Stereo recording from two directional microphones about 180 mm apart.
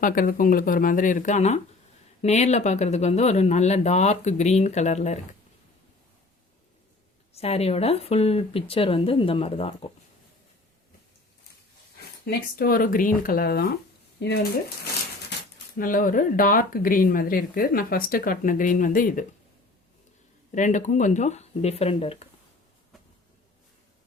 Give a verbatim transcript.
பார்க்குறதுக்கு உங்களுக்கு ஒரு மாதிரி இருக்குது. ஆனால் நேரில் பார்க்குறதுக்கு வந்து ஒரு நல்ல டார்க் க்ரீன் கலரில் இருக்குது. சாரியோட ஃபுல் பிக்சர் வந்து இந்த மாதிரி தான் இருக்கும். நெக்ஸ்ட் ஒரு க்ரீன் கலர் தான். இது வந்து நல்ல ஒரு டார்க் க்ரீன் மாதிரி இருக்குது. நான் ஃபஸ்ட்டு காட்டின க்ரீன் வந்து இது. ரெண்டுக்கும் கொஞ்சம் டிஃப்ரெண்ட் இருக்குது.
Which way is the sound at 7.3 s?
35° left (ahead or behind).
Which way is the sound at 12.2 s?
55° left (ahead or behind).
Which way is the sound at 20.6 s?
45° left (ahead or behind).